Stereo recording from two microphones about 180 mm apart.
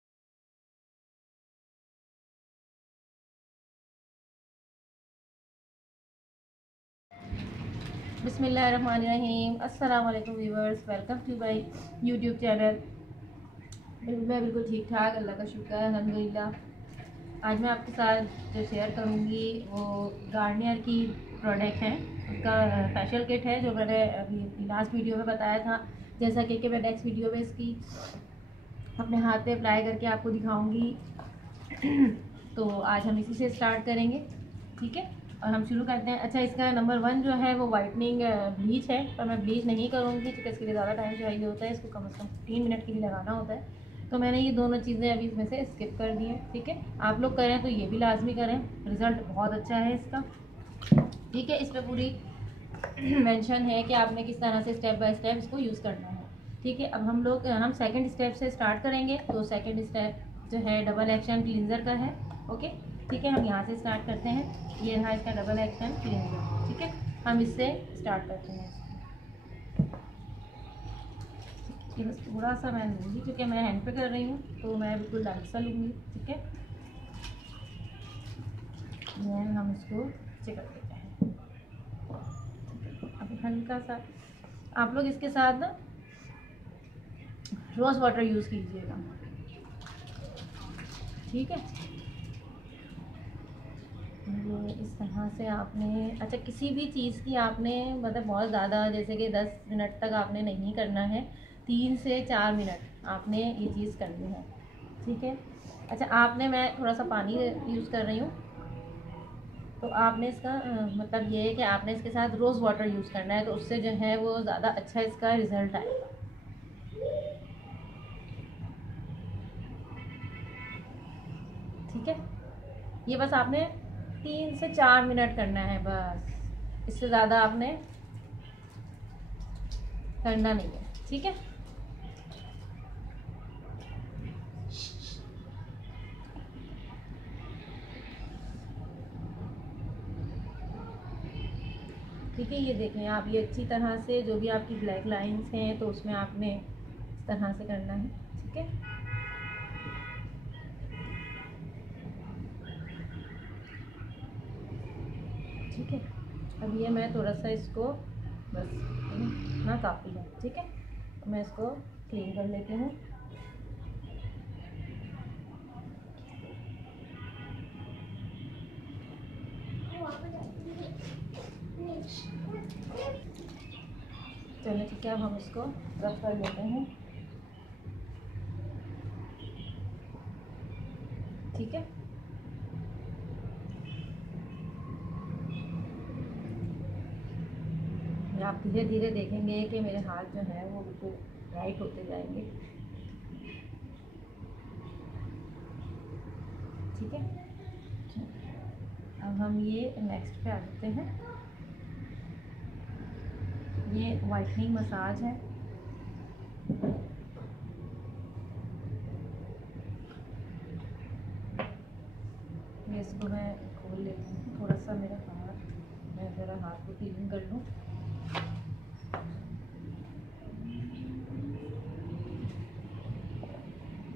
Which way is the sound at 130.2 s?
15° right (ahead or behind).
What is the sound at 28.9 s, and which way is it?
A woman's voice, 15° right (ahead or behind).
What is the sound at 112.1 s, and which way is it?
A woman's voice, 15° right (ahead or behind).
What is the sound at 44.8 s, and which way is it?
A woman's voice, 5° right (ahead or behind).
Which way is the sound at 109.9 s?
15° right (ahead or behind).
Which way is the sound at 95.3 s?
15° right (ahead or behind).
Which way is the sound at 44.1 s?
10° right (ahead or behind).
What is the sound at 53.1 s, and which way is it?
A woman's voice, 20° right (ahead or behind).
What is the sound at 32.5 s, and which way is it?
A woman's voice, 20° right (ahead or behind).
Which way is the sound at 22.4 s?
10° right (ahead or behind).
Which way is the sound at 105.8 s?
10° right (ahead or behind).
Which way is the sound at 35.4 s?
15° right (ahead or behind).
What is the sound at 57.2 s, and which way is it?
A woman's voice, 20° right (ahead or behind).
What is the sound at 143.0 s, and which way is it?
A woman's voice, 15° right (ahead or behind).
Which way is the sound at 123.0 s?
15° right (ahead or behind).